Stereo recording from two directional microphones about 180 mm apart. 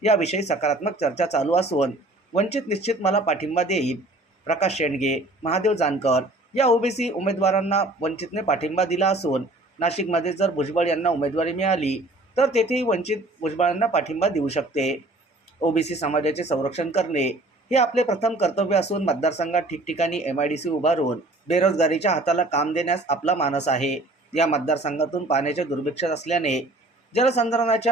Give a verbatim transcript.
याविषयी सकारात्मक चर्चा चालू असून वंचित निश्चित मला पाठिंबा देईल. प्रकाश शेंडगे, महादेव जानकर या ओबीसी उमेदवारांना वंचितने पाठिंबा दिला असून नाशिकमध्ये जर भुजबळ यांना उमेदवारी मिळाली तर तेथेही वंचित भुजबळांना पाठिंबा देऊ शकते. ओबीसी समाजाचे संरक्षण करणे हे आपले प्रथम कर्तव्य असून मतदारसंघात ठिकठिकाणी एम आय डी सी उभारून बेरोजगारीच्या हाताला काम देण्यास आपला मानस आहे. या मतदारसंघातून पाण्याचे दुर्भिक्ष असल्याने जलसंधारणाच्या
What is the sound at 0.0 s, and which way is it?
Speech, 40° left (ahead or behind).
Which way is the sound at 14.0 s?
35° left (ahead or behind).